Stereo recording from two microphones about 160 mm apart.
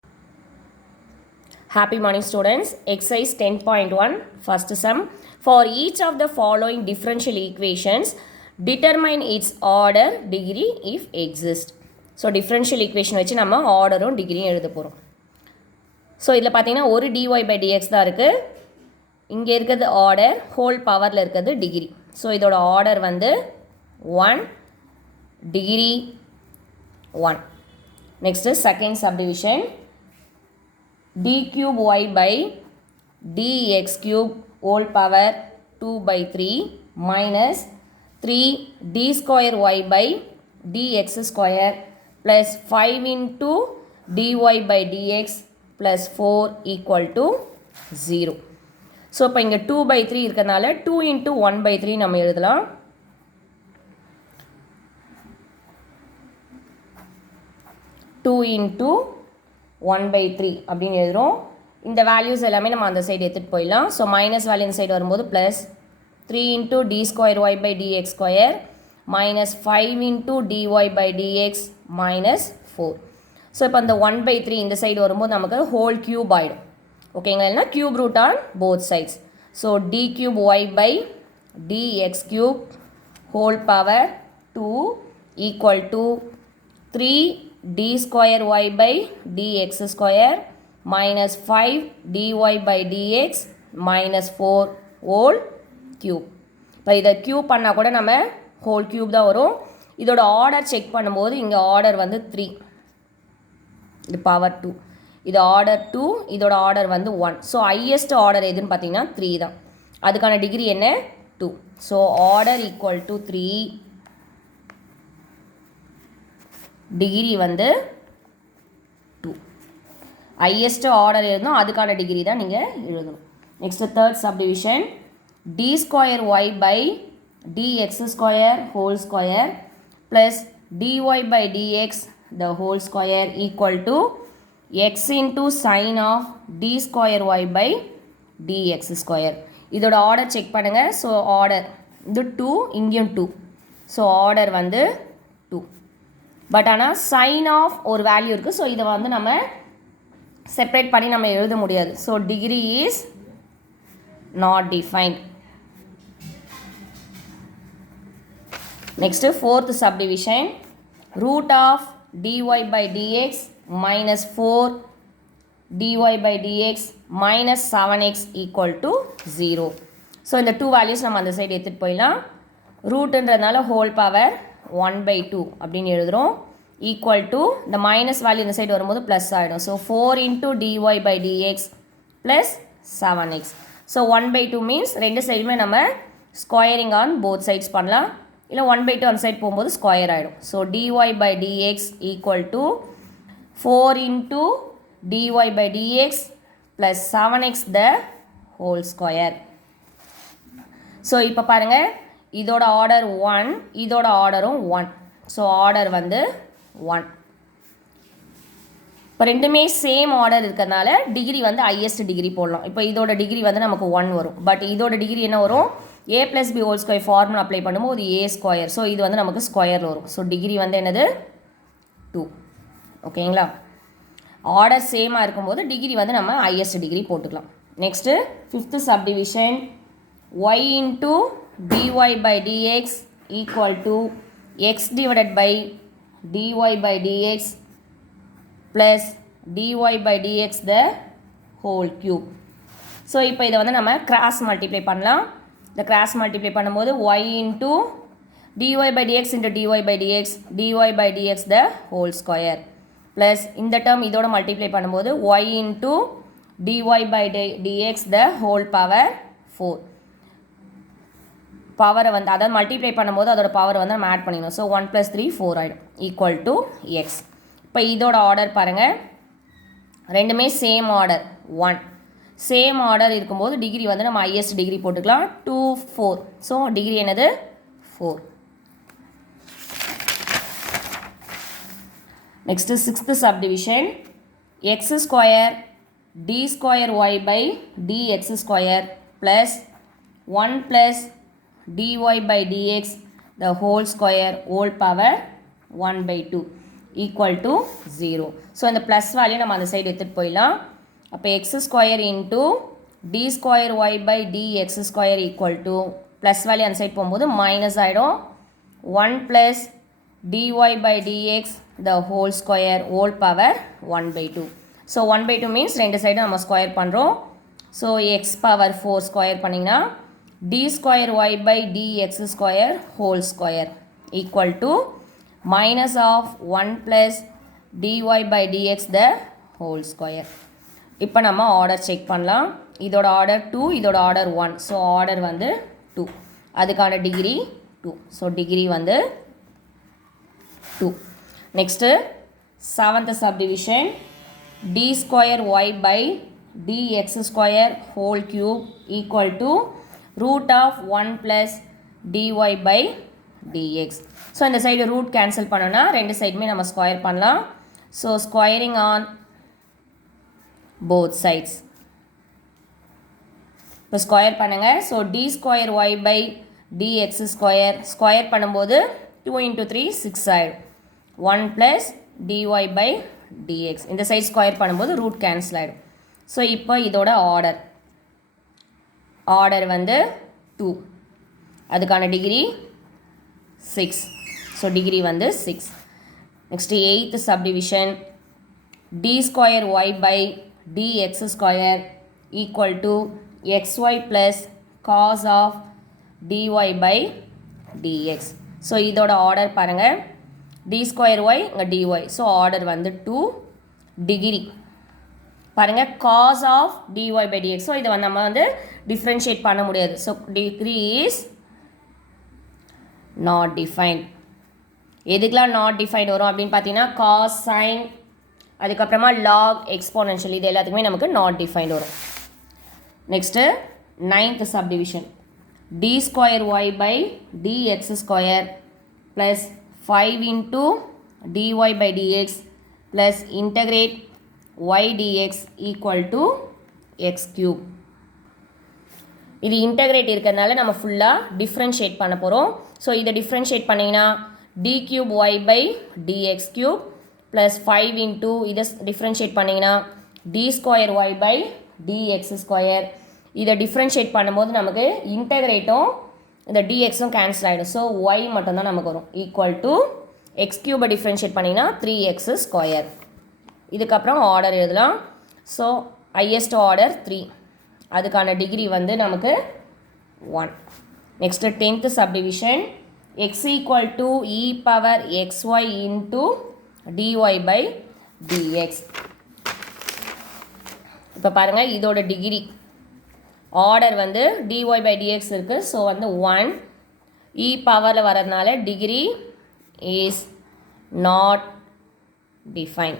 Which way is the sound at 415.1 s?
25° left (ahead or behind).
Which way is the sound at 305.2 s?
25° left (ahead or behind).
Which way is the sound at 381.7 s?
25° left (ahead or behind).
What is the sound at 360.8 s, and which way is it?
A woman's voice, 25° left (ahead or behind).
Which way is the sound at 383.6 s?
25° left (ahead or behind).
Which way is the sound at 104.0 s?
25° left (ahead or behind).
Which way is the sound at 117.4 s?
25° left (ahead or behind).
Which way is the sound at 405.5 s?
25° left (ahead or behind).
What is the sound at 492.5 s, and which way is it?
A woman's voice, 30° left (ahead or behind).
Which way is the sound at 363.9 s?
25° left (ahead or behind).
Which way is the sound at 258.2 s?
20° left (ahead or behind).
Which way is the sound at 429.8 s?
25° left (ahead or behind).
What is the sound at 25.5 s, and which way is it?
A woman's voice, 30° left (ahead or behind).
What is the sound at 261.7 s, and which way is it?
A woman's voice, 20° left (ahead or behind).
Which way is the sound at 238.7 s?
25° left (ahead or behind).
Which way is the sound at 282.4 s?
25° left (ahead or behind).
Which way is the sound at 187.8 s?
20° left (ahead or behind).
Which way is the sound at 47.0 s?
25° left (ahead or behind).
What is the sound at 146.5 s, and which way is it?
A woman's voice, 20° left (ahead or behind).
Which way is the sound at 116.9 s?
25° left (ahead or behind).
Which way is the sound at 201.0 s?
20° left (ahead or behind).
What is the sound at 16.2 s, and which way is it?
A woman's voice, 25° left (ahead or behind).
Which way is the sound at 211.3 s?
20° left (ahead or behind).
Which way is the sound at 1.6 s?
25° left (ahead or behind).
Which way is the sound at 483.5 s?
30° left (ahead or behind).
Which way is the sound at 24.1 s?
30° left (ahead or behind).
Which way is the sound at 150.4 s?
20° left (ahead or behind).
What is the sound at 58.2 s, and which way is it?
A woman's voice, 30° left (ahead or behind).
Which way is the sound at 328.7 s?
25° left (ahead or behind).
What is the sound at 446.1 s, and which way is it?
A woman's voice, 30° left (ahead or behind).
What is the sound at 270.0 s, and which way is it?
A woman's voice, 25° left (ahead or behind).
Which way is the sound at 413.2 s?
25° left (ahead or behind).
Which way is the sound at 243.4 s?
20° left (ahead or behind).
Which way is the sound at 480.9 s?
30° left (ahead or behind).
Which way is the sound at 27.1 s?
30° left (ahead or behind).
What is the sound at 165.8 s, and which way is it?
A woman's voice, 25° left (ahead or behind).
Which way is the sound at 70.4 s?
25° left (ahead or behind).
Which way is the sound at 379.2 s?
25° left (ahead or behind).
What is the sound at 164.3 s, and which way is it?
A woman's voice, 20° left (ahead or behind).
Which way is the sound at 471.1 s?
30° left (ahead or behind).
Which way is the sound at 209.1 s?
25° left (ahead or behind).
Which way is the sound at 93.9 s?
25° left (ahead or behind).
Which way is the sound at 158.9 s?
25° left (ahead or behind).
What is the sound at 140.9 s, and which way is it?
A woman's voice, 20° left (ahead or behind).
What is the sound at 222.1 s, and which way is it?
A woman's voice, 20° left (ahead or behind).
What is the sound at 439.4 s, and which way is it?
A woman's voice, 30° left (ahead or behind).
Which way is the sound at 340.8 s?
25° left (ahead or behind).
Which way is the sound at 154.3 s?
20° left (ahead or behind).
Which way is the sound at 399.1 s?
25° left (ahead or behind).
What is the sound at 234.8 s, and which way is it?
A woman's voice, 20° left (ahead or behind).